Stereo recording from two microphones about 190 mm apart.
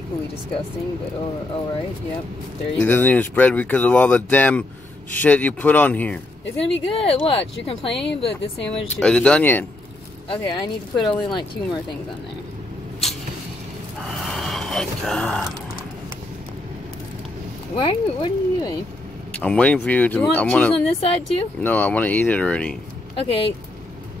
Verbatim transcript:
Equally disgusting, but all right, yep. There you go. It doesn't even spread because of all the damn shit you put on here. It's gonna be good. Watch. You're complaining, but the sandwich should Is it done yet? Okay, I need to put only like two more things on there. Oh my god. Why are you, what are you doing? I'm waiting for you to... Do you want I cheese wanna, on this side too? No, I want to eat it already. Okay.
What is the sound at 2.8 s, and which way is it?
Speech, 10° left (ahead or behind).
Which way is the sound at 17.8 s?
25° left (ahead or behind).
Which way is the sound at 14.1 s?
Centre (ahead or behind).